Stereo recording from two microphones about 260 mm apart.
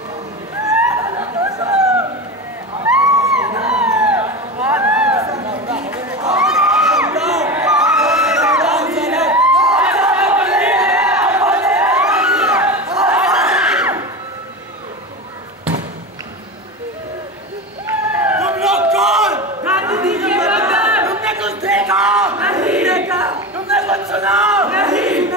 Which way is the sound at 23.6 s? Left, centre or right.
Centre.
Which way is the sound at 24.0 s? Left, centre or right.
Centre.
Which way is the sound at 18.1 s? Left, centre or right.
Centre.